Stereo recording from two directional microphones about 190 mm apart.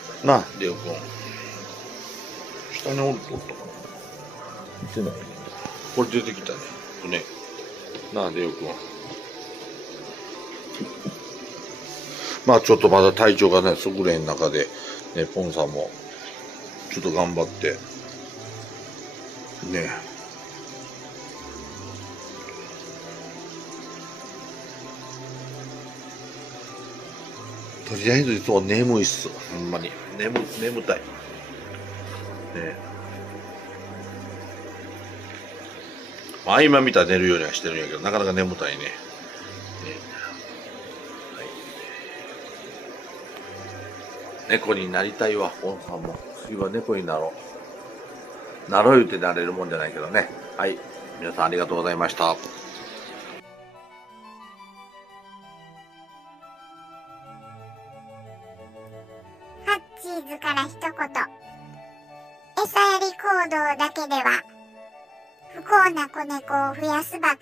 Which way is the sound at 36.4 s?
Centre (ahead or behind).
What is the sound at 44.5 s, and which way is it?
A man's voice, 25° left (ahead or behind).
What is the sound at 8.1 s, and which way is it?
Speech, centre (ahead or behind).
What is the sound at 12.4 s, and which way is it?
A man's voice, centre (ahead or behind).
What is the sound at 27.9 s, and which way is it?
Speech, 5° left (ahead or behind).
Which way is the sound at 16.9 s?
Centre (ahead or behind).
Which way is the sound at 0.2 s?
10° left (ahead or behind).